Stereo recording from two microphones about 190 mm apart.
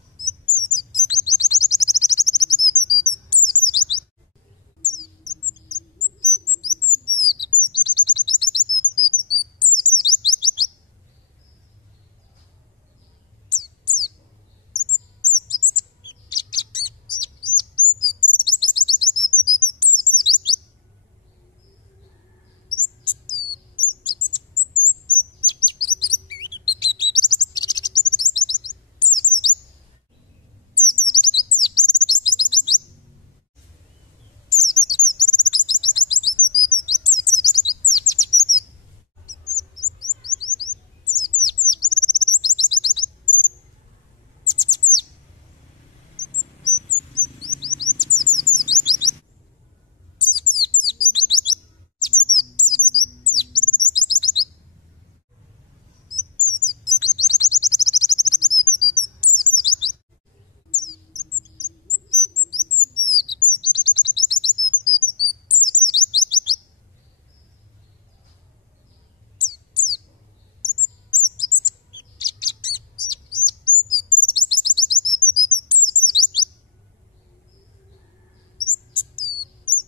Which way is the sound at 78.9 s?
25° left (ahead or behind).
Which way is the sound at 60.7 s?
20° left (ahead or behind).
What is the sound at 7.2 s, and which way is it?
Chirp, 25° left (ahead or behind).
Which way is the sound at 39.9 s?
20° left (ahead or behind).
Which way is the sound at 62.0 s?
20° left (ahead or behind).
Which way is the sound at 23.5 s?
25° left (ahead or behind).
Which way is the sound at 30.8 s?
20° left (ahead or behind).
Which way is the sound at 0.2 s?
20° left (ahead or behind).